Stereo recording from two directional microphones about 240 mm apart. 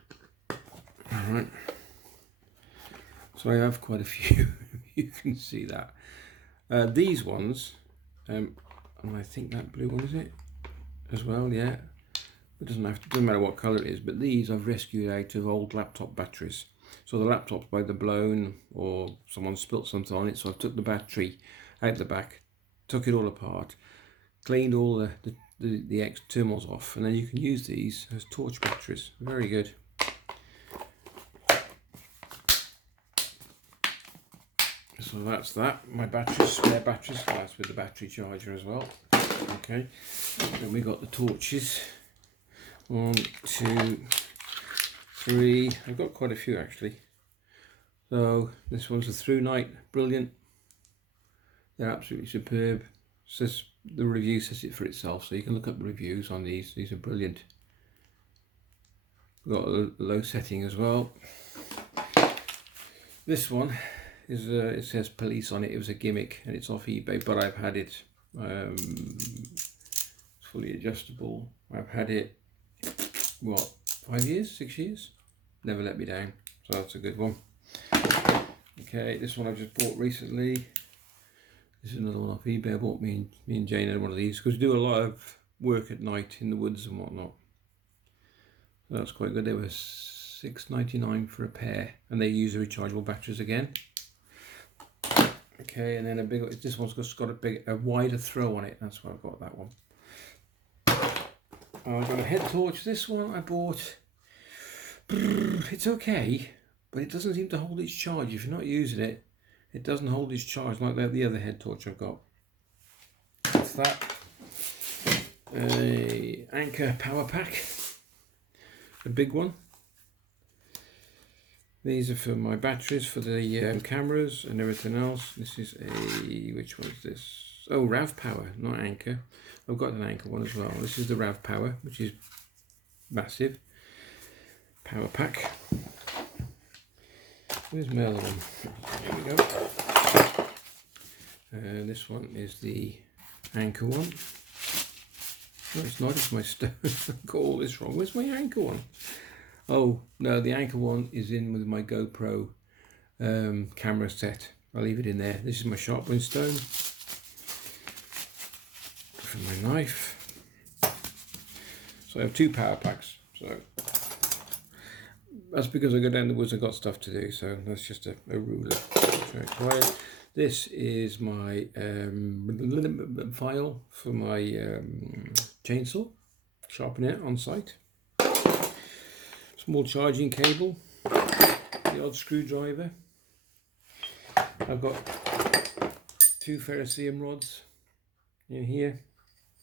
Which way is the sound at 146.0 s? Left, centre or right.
Right.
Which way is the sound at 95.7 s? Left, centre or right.
Right.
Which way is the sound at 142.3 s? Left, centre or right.
Right.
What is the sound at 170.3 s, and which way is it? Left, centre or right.
Speech, right.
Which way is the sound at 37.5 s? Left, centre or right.
Right.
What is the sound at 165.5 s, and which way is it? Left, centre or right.
Speech, right.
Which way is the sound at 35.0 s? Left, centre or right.
Right.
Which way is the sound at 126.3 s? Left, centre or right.
Right.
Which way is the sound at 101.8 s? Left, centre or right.
Right.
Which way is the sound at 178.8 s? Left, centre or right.
Right.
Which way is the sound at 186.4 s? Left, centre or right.
Right.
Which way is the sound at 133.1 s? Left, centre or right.
Right.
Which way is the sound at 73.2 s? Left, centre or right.
Right.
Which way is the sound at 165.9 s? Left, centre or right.
Right.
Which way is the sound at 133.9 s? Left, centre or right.
Right.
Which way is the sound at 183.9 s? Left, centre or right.
Right.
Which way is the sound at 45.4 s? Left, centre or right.
Right.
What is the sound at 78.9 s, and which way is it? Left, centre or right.
Speech, right.